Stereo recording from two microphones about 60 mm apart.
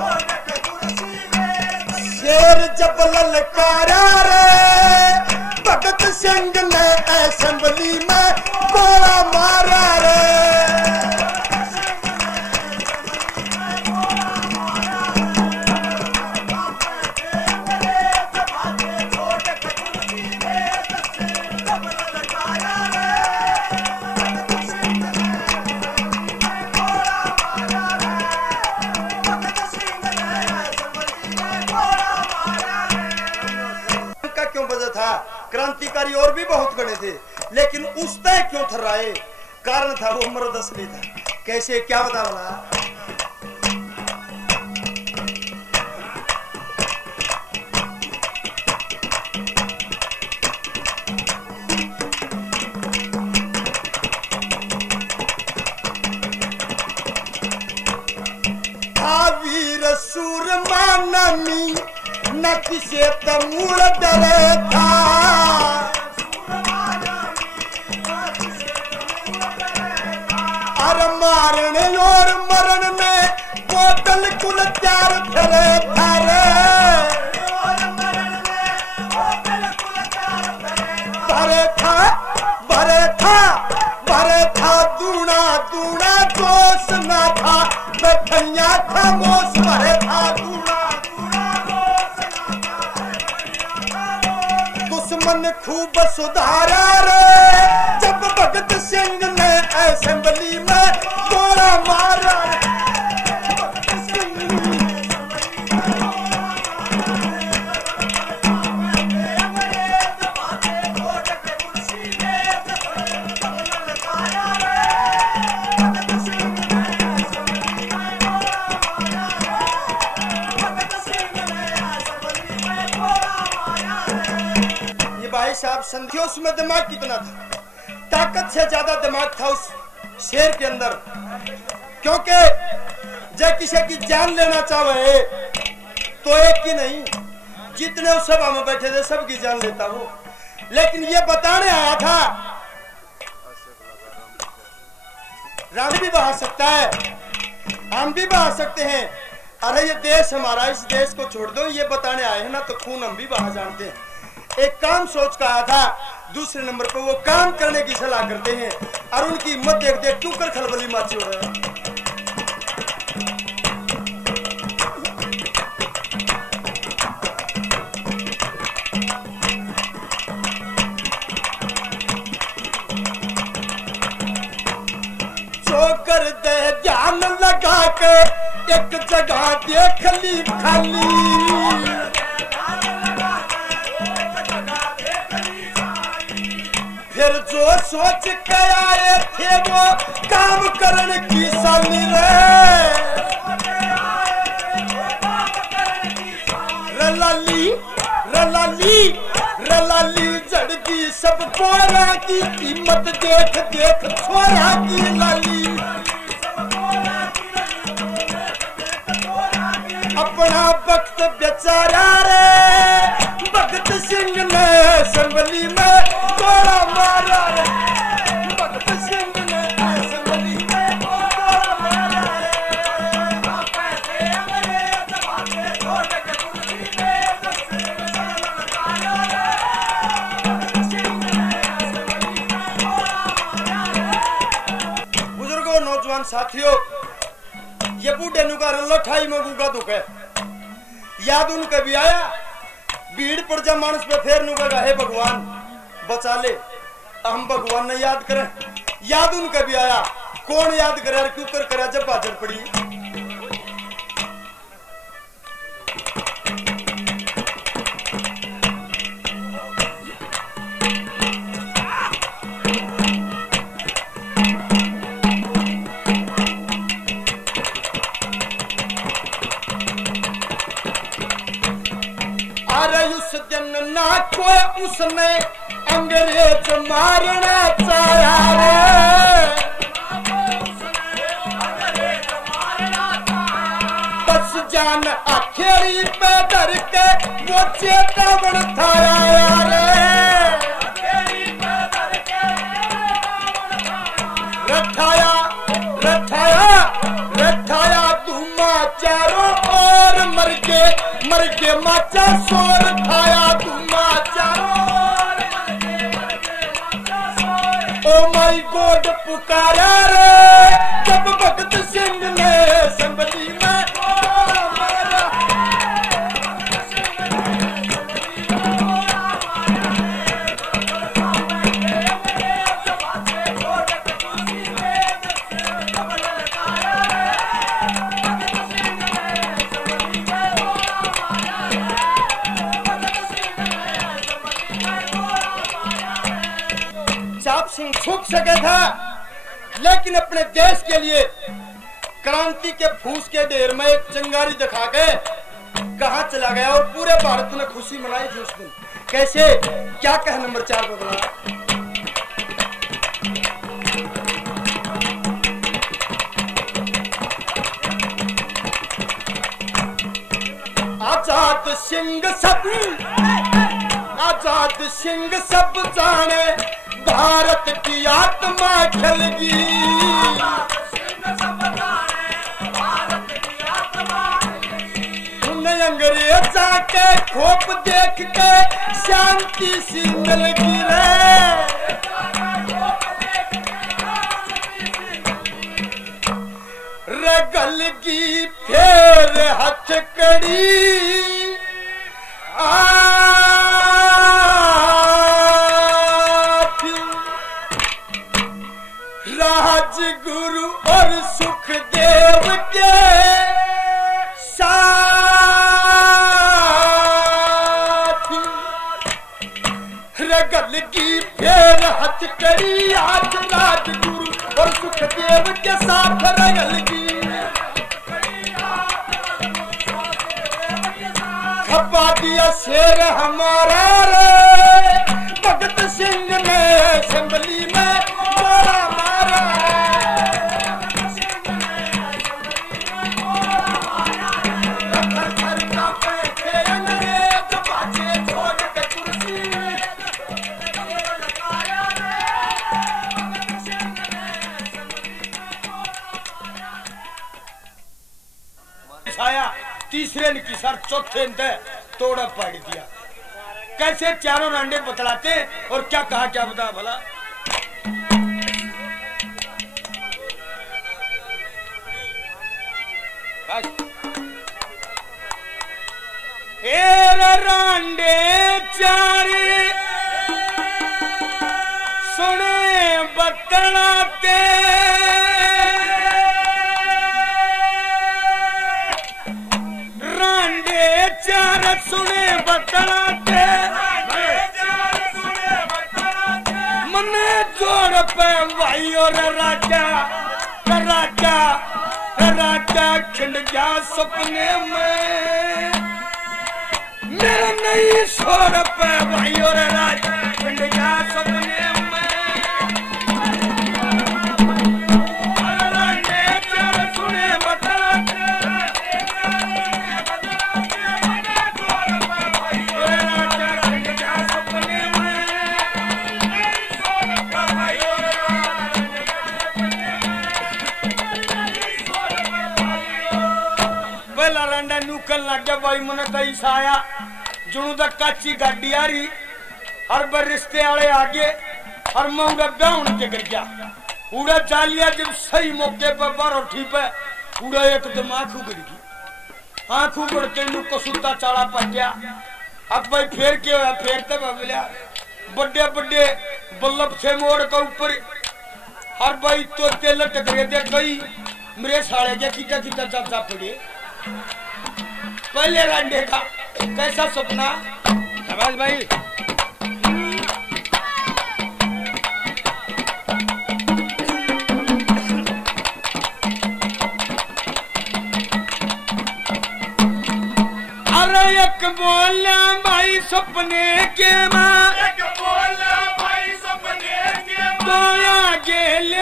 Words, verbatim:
शेर जब ललकारा रे भगत सिंह ने असेंबली में गोला मारा रे। क्रांतिकारी और भी बहुत खड़े थे, लेकिन उस तय क्यों थर्राए? कारण था वो मर्द असली था। कैसे, क्या बता बोला? वीर सूरमा नमी न किसे तमूल डरे था, अरे मारने और मरण में बोतल कुल चार फिरे था रे। भरे था भरे था भरे था दूना दूना दोष न था, बैठिया खामोश भरे था दूना दुश्मन खूब सुधारा रे जब भगत सिंह ने असेंबली में गोला मारा। साहब संधियों में दिमाग कितना था? ताकत से ज्यादा दिमाग था उस शेर के अंदर, क्योंकि जब किसी की जान लेना चाहे तो एक की नहीं, जितने उस सभा में बैठे थे सबकी जान लेता वो। लेकिन ये बताने आया था राम भी बहा सकता है, हम भी बहा सकते हैं। अरे ये देश हमारा, इस देश को छोड़ दो, ये बताने आए हैं ना, तो खून हम भी बहा जानते हैं। एक काम सोच का आया था, दूसरे नंबर पर वो काम करने की सलाह करते हैं और उनकी हिम्मत देख देख क्यों कर खलबली माची हो रहा है। कर दे ध्यान लगा के एक जगह देख ली खाली, फिर जो सोच के आए थे वो काम करने की साली रे रलाली रलाली रलाली जड़गी सब कोरा की कीमत देख देख छोरा की लाली, अपना वक्त बेचारा रे भगत सिंह ने असेंबली में कोड़ा मारा रे, भगत सिंह ने असेंबली में कोड़ा मारा रे, पैसे मेरे दबाके छोड़ के कुर्सी में सबसे लगाया रे, भगत सिंह ने असेंबली में कोड़ा मारा रे। बुजुर्गों नौजवान साथियों, ये बूढ़े नुकार लठाई में गुगा दुख है, याद उनका भी आया भीड़ पड़ जा मानस पे फेर नुका है भगवान बचा ले, हम भगवान ने याद करें, याद उनका भी आया, कौन याद करे और क्यों कर करा जब बाजर पड़ी। उस दिन ना कोई उसने अंग्रेज मारना चाहा रे, बस जान अखेरी पे डर के वो चेतावन था रठाया रठाया रठाया धुमा चारों ओर मर के मर के माचा शोर खाया धुमा चारों ओ माई गोद पुकारा रे जब भगत सिंह ने संभली में सिंह छुप सके था, लेकिन अपने देश के लिए क्रांति के फूस के ढेर में एक चिंगारी दिखा के कहां चला गया और पूरे भारत ने खुशी मनाई थी उस दिन। कैसे, क्या कह नंबर चार पे बोला। आजाद सिंह सब आजाद सिंह सब जाने भारत की आत्मा खलगी। उन्हें अंग्रेजा के खोप देख के शांति सी मिल गई रे। रगल की फेर हथकड़ी राजगुरु और सुखदेव के साथ रगल की फेर हथकड़ी आज राजगुरु और सुखदेव के साथ रगल की खपा दिया शेर हमारा रे भगत सिंह ने असेंबली में बोला मारा। तीसरे की सर चौथे ने तोड़ा पाड़ दिया। कैसे चारों रांडे बतलाते और क्या कहा, क्या बता भला। रांडे चारे सुने बतलाते चार सुने बतलाते मने जोड़ पे भाई और राजा राजा राजा खिंड गया सपने में मेरा नहीं छोड़ पे भाई और राजा खिंड गया सपने में। चार सुने बतलाते भाई मन कैसा आया जुनू तक काची गाड़ी आ रही हर बार रिश्ते वाले आगे हर महंगा ब्याह के कर गया उड़ा चालिया जब सही मौके पर बारोठी पे उड़ा एकदम आंखू गिर गई। आंखू गिरते कसूता चाला पड़ गया। अब भाई फेर के होया फेरते मिला बड़े बड़े बल्लभ थे मोड़ का ऊपर हर भाई तो तेल टकरे दे कई मेरे साले के किता किता चाचा पड़े। पहले रांडे का कैसा सपना शाबाश भाई। अरे एक बोला भाई सपने के मां, एक बोला भाई सपने के मां, तो आगे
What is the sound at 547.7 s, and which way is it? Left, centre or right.
Music, left.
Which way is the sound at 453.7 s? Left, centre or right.
Left.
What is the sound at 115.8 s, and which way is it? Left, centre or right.
Music, left.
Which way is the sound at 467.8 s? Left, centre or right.
Left.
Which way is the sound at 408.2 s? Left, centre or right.
Left.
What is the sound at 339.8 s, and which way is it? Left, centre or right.
Speech, left.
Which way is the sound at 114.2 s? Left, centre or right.
Left.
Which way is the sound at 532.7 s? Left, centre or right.
Left.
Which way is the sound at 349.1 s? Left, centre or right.
Left.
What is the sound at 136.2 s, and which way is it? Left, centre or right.
A man's voice, left.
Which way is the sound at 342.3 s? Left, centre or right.
Left.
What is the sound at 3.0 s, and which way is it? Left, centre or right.
Music, left.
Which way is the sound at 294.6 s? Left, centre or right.
Left.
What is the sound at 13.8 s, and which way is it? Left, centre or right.
Music, left.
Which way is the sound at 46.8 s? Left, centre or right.
Left.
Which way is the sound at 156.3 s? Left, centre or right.
Left.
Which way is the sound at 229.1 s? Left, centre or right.
Left.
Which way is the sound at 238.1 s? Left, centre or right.
Left.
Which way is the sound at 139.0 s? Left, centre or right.
Left.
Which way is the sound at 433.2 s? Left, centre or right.
Left.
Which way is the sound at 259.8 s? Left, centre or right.
Left.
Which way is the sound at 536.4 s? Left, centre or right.
Left.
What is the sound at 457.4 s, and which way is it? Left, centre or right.
Music, left.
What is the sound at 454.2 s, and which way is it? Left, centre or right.
Speech, left.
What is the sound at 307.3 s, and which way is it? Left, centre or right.
Music, left.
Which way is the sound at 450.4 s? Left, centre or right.
Left.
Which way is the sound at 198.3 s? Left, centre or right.
Left.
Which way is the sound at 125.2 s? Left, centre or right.
Left.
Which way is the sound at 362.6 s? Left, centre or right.
Left.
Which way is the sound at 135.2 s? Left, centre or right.
Left.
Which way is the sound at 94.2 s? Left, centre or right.
Left.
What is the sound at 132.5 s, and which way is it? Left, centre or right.
A man's voice, left.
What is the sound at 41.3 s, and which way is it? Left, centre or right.
Music, left.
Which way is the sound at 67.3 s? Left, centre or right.
Left.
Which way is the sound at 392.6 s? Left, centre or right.
Left.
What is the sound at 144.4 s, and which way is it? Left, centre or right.
Music, left.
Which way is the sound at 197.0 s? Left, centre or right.
Left.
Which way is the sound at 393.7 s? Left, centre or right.
Left.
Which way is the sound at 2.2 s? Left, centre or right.
Left.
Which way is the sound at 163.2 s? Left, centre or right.
Left.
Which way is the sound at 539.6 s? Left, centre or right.
Left.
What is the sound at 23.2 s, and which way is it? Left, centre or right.
Music, left.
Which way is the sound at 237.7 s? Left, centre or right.
Left.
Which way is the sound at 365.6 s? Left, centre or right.
Left.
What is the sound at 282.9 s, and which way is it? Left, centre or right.
Music, left.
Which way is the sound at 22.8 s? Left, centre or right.
Left.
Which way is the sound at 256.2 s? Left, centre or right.
Left.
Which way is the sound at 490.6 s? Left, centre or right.
Left.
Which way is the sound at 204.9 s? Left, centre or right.
Left.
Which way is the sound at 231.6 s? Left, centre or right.
Left.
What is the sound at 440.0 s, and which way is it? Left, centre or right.
Music, left.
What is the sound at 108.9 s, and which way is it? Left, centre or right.
Music, left.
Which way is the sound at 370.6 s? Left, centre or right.
Left.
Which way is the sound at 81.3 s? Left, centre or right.
Left.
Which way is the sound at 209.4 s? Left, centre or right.
Left.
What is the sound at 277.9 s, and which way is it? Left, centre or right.
Music, left.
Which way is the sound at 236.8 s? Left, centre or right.
Left.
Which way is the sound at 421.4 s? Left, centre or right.
Left.